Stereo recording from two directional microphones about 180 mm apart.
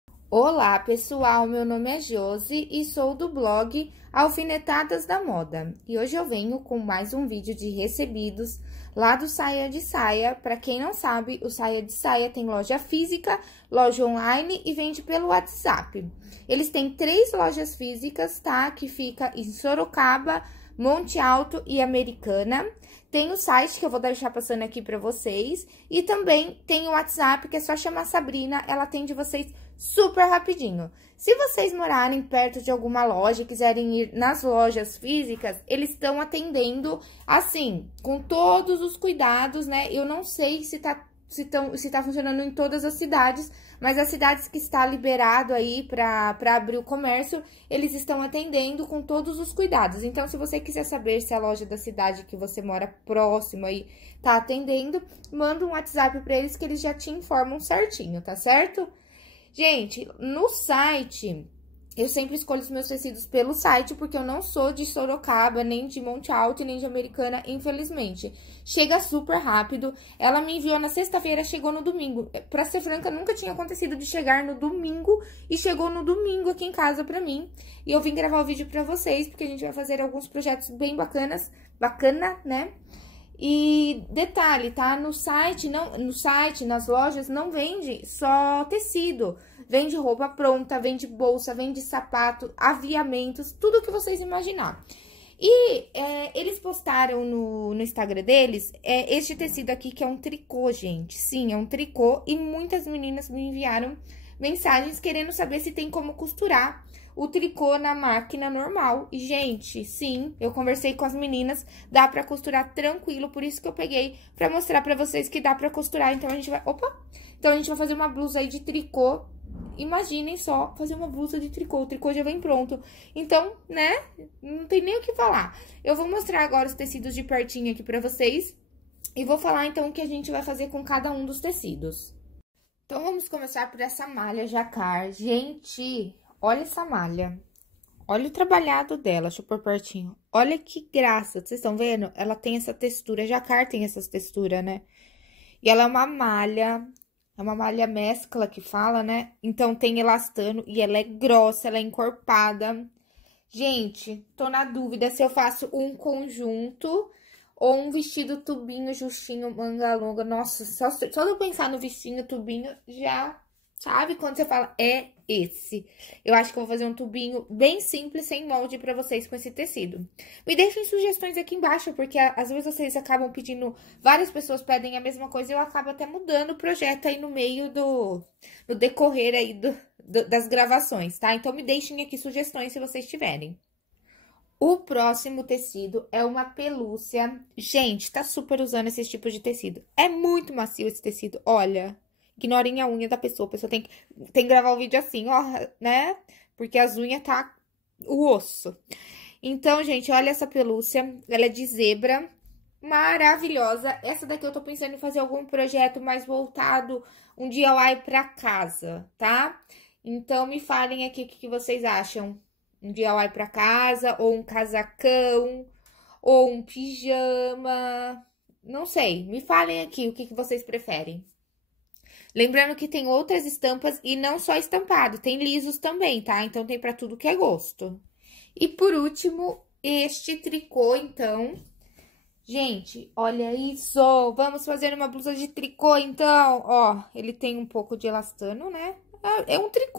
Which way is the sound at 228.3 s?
10° left (ahead or behind).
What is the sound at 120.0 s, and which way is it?
A woman's voice, 30° left (ahead or behind).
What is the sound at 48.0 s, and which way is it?
A woman's voice, 30° left (ahead or behind).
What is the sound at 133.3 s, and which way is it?
Speech, 55° left (ahead or behind).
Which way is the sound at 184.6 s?
30° left (ahead or behind).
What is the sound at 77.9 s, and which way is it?
A woman's voice, 35° left (ahead or behind).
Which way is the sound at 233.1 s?
5° left (ahead or behind).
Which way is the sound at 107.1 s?
30° left (ahead or behind).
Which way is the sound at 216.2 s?
30° left (ahead or behind).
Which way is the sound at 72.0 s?
30° left (ahead or behind).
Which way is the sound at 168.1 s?
40° left (ahead or behind).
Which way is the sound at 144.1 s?
35° left (ahead or behind).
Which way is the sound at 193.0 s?
35° left (ahead or behind).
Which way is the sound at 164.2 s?
50° left (ahead or behind).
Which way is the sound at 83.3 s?
30° left (ahead or behind).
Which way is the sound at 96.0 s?
30° left (ahead or behind).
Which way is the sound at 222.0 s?
45° left (ahead or behind).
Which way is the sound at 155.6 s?
30° left (ahead or behind).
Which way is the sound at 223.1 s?
40° left (ahead or behind).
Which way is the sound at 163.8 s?
30° left (ahead or behind).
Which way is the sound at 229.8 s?
40° left (ahead or behind).